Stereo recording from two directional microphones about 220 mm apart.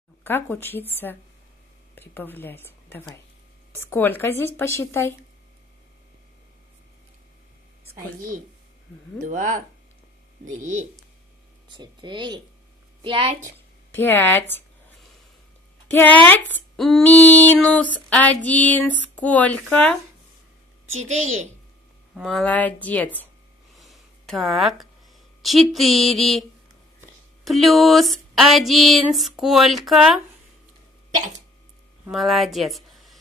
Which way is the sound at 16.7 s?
Centre (ahead or behind).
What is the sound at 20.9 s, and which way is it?
A woman's voice, 30° right (ahead or behind).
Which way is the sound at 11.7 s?
20° right (ahead or behind).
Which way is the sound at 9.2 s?
35° right (ahead or behind).